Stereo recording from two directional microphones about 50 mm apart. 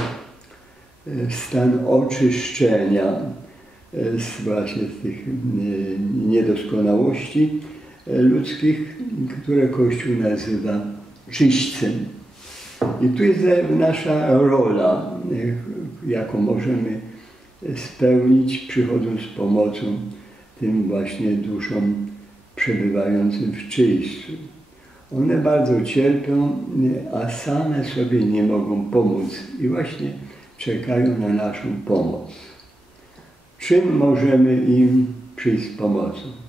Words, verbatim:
stan oczyszczenia z właśnie z tych niedoskonałości ludzkich, które Kościół nazywa czyśćcem. I tu jest nasza rola, jaką możemy spełnić, przychodząc z pomocą tym właśnie duszom przebywającym w czyśćcu. One bardzo cierpią, a same sobie nie mogą pomóc i właśnie czekają na naszą pomoc. Czym możemy im przyjść z pomocą?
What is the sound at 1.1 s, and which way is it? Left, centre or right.
A man's voice, centre.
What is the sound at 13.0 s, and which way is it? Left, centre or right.
A man's voice, centre.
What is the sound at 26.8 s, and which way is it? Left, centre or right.
Speech, centre.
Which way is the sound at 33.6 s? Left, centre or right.
Centre.